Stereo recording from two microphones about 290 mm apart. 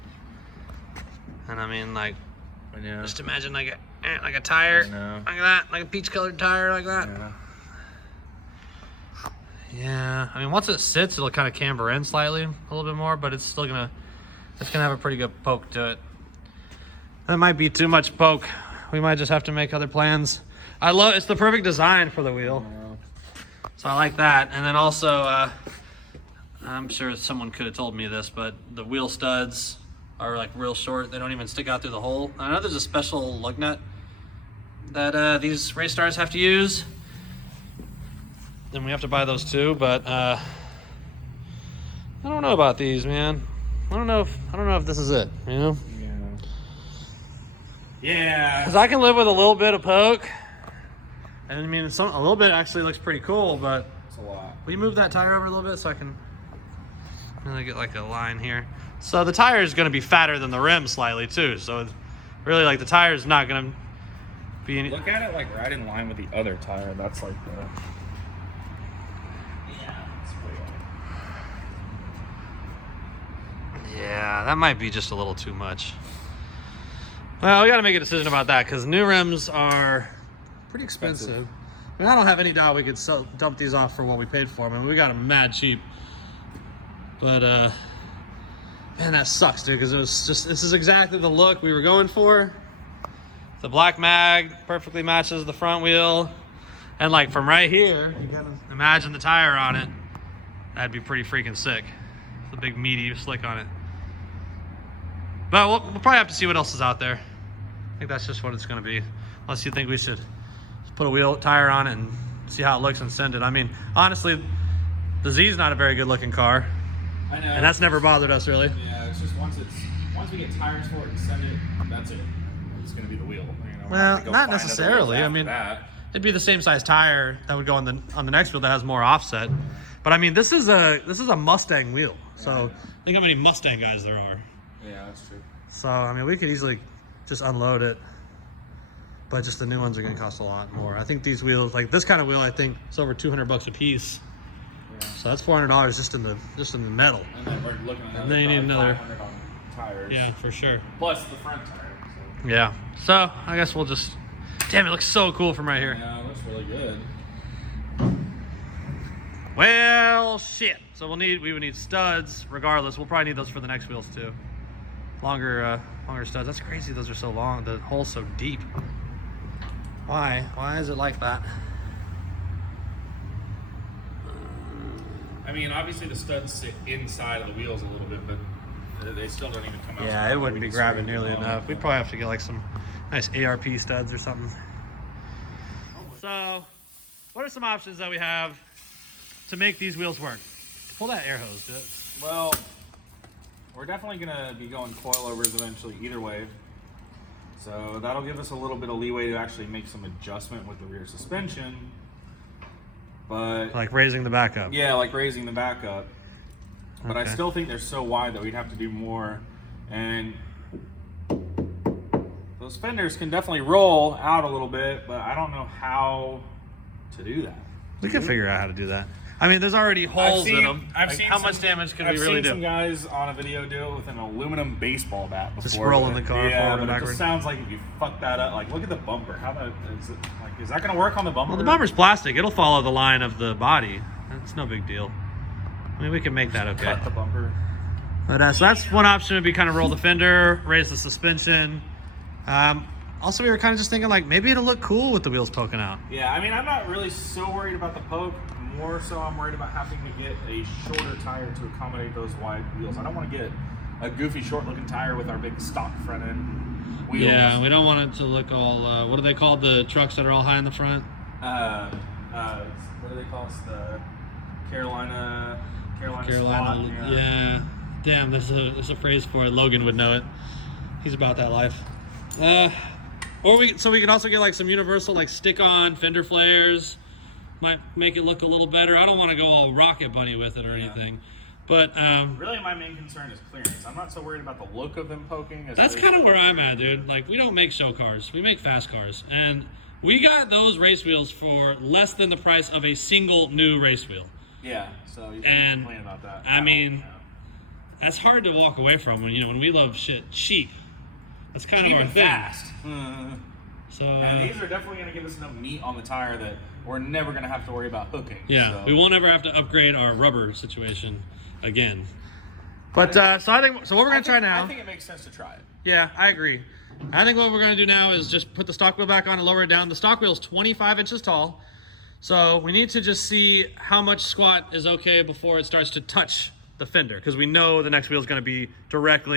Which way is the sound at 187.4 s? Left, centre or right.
Centre.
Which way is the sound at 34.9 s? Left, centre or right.
Centre.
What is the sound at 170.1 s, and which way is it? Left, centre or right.
A man's voice, centre.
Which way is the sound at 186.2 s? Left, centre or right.
Centre.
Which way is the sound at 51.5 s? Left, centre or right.
Centre.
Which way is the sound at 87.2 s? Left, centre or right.
Centre.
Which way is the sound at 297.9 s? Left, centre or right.
Left.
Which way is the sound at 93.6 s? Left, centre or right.
Centre.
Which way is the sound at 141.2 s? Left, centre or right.
Centre.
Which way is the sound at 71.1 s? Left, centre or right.
Centre.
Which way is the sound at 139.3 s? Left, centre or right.
Centre.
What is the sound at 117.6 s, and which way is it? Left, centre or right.
A man's voice, centre.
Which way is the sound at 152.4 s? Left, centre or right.
Centre.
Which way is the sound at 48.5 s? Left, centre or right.
Centre.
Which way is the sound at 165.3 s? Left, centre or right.
Centre.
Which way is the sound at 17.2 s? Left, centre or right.
Centre.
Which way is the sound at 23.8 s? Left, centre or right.
Centre.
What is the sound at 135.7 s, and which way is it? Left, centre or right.
A man's voice, centre.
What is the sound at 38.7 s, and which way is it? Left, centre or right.
Speech, centre.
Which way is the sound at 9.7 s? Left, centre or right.
Centre.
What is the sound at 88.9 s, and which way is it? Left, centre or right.
Speech, centre.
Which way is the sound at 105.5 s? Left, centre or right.
Centre.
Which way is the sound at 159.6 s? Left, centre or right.
Centre.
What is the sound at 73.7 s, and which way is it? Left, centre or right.
Speech, centre.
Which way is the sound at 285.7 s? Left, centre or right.
Left.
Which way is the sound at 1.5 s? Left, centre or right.
Centre.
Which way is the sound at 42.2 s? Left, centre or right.
Centre.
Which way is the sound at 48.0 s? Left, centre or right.
Right.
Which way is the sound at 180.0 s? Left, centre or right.
Centre.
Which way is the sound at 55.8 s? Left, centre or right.
Centre.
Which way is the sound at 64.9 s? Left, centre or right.
Right.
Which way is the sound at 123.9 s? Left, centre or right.
Centre.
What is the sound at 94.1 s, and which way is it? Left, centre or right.
A man's voice, centre.